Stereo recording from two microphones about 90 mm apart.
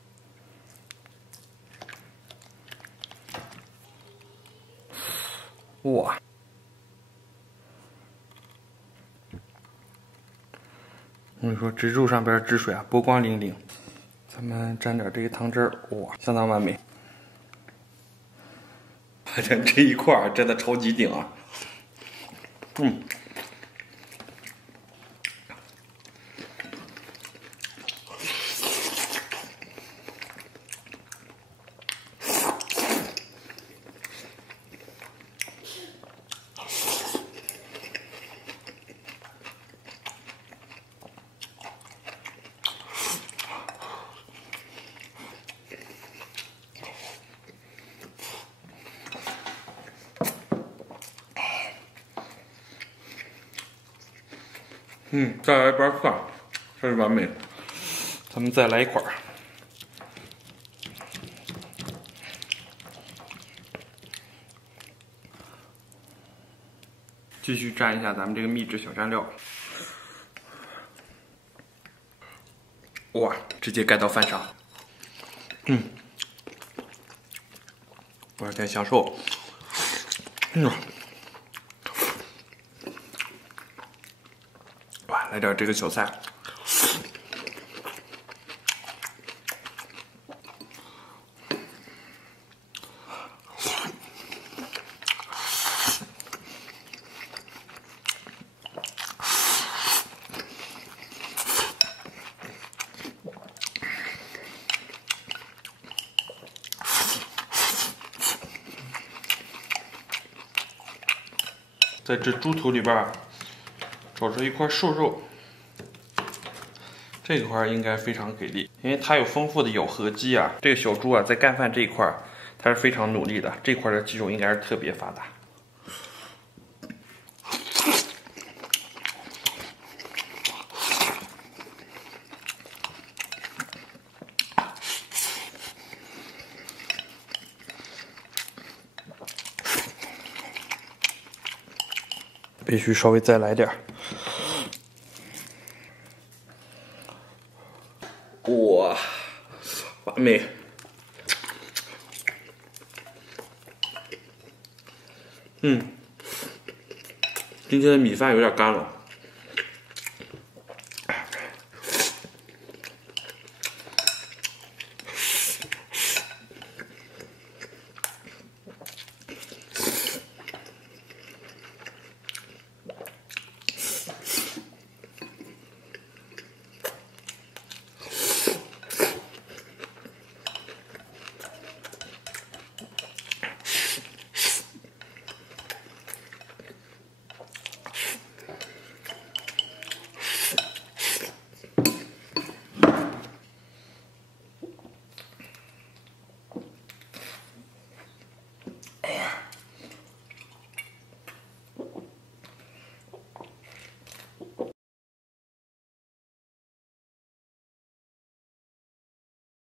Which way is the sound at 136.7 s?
Centre (ahead or behind).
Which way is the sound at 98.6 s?
Centre (ahead or behind).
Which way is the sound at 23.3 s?
5° left (ahead or behind).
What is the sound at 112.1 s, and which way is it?
Speech, 5° left (ahead or behind).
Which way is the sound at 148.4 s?
5° right (ahead or behind).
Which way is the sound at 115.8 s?
5° right (ahead or behind).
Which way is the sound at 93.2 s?
Centre (ahead or behind).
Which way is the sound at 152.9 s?
Centre (ahead or behind).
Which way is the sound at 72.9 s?
Centre (ahead or behind).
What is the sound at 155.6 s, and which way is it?
Cutlery, centre (ahead or behind).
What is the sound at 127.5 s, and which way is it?
Crunch, centre (ahead or behind).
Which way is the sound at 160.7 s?
Centre (ahead or behind).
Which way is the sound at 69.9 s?
25° left (ahead or behind).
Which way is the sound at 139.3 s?
Centre (ahead or behind).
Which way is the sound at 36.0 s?
5° left (ahead or behind).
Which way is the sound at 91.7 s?
5° left (ahead or behind).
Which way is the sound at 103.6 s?
5° left (ahead or behind).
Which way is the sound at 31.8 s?
5° left (ahead or behind).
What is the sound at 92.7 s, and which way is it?
Biting, 5° left (ahead or behind).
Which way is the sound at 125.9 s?
Centre (ahead or behind).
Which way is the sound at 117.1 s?
Centre (ahead or behind).